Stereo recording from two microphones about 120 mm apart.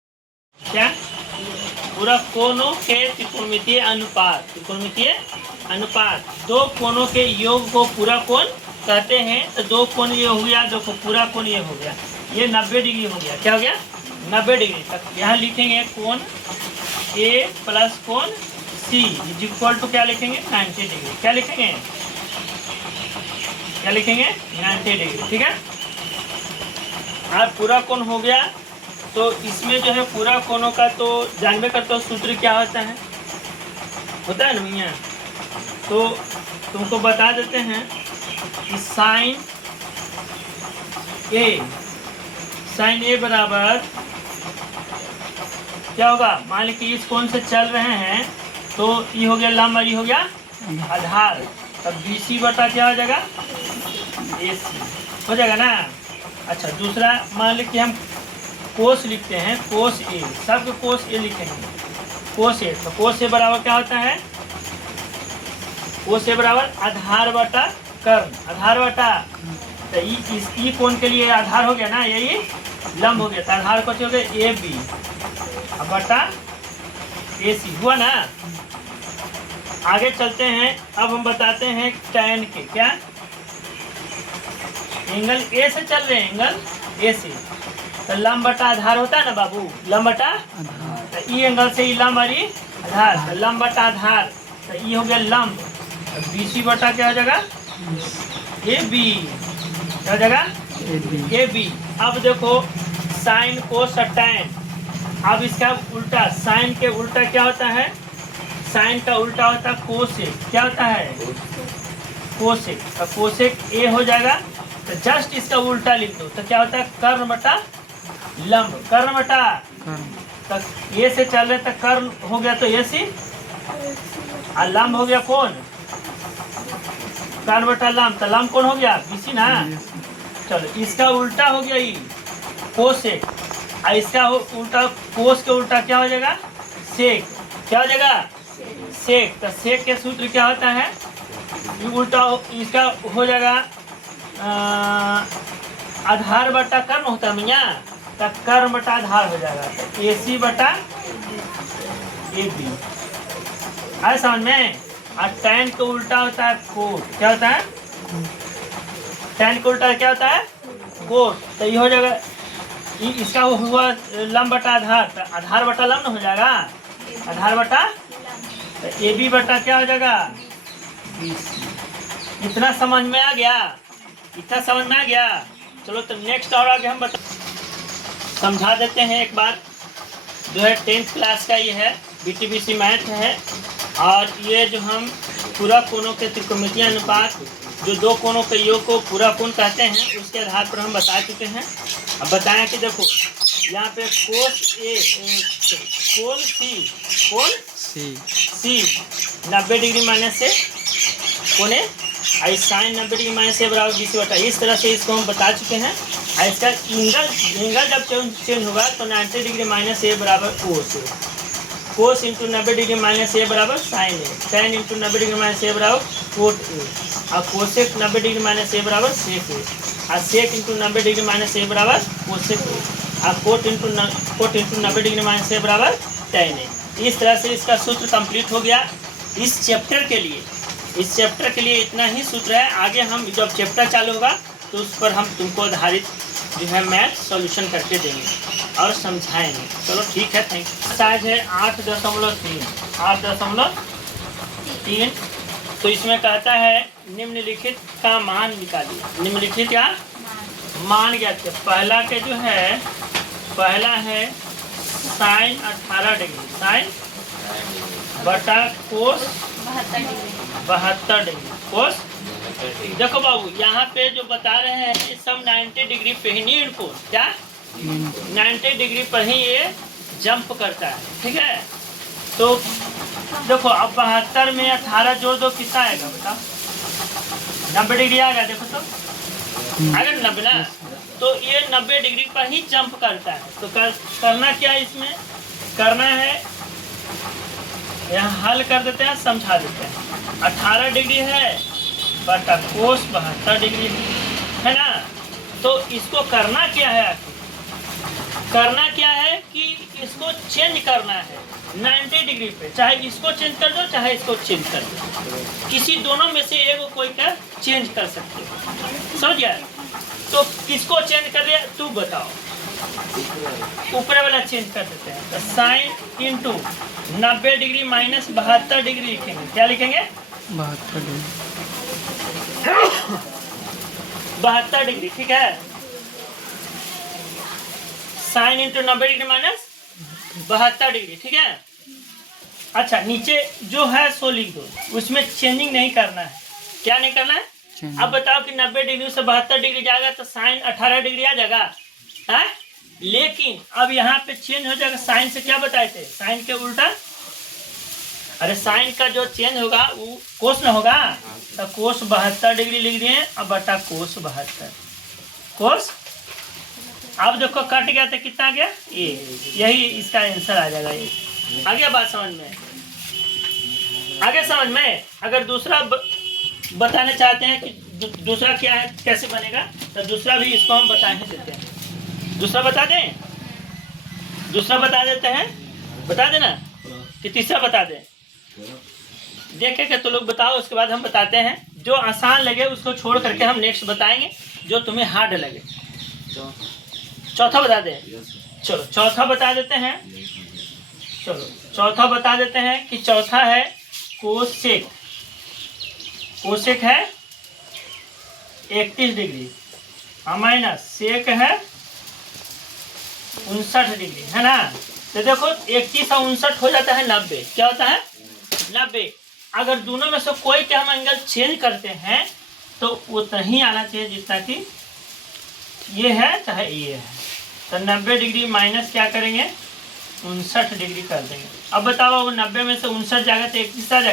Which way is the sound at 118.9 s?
40° left (ahead or behind).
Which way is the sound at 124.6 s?
25° left (ahead or behind).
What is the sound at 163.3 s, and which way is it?
Speech, 40° left (ahead or behind).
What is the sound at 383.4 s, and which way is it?
Speech, 15° left (ahead or behind).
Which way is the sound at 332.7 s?
15° left (ahead or behind).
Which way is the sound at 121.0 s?
30° left (ahead or behind).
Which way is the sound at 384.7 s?
40° left (ahead or behind).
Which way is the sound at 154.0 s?
25° left (ahead or behind).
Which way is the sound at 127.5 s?
30° left (ahead or behind).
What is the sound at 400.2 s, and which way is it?
Speech, centre (ahead or behind).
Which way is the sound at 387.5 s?
20° left (ahead or behind).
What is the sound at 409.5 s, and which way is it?
Speech, 10° left (ahead or behind).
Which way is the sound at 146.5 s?
40° left (ahead or behind).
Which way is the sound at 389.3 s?
5° left (ahead or behind).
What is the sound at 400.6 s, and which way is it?
Speech, 5° right (ahead or behind).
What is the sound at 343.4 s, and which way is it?
Speech, 15° left (ahead or behind).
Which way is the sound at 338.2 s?
15° left (ahead or behind).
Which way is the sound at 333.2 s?
Centre (ahead or behind).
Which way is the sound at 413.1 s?
5° left (ahead or behind).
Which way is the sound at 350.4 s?
Centre (ahead or behind).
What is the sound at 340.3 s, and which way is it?
Speech, 15° left (ahead or behind).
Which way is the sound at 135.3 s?
30° left (ahead or behind).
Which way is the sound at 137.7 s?
50° left (ahead or behind).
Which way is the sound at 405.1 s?
Centre (ahead or behind).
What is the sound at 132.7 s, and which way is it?
Speech, 40° left (ahead or behind).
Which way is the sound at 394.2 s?
10° left (ahead or behind).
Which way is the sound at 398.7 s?
5° left (ahead or behind).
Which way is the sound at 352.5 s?
15° left (ahead or behind).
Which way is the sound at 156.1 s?
30° left (ahead or behind).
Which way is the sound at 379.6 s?
20° left (ahead or behind).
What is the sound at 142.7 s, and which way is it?
Speech, 40° left (ahead or behind).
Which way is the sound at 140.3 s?
35° left (ahead or behind).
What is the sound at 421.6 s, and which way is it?
Speech, 5° left (ahead or behind).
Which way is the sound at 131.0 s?
30° left (ahead or behind).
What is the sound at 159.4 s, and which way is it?
Speech, 40° left (ahead or behind).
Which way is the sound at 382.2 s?
15° left (ahead or behind).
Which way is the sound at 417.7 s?
5° left (ahead or behind).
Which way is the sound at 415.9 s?
Centre (ahead or behind).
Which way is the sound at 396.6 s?
10° left (ahead or behind).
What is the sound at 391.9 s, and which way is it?
Speech, 10° left (ahead or behind).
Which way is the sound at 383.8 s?
30° left (ahead or behind).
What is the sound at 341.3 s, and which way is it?
Speech, 35° left (ahead or behind).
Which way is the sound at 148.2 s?
25° left (ahead or behind).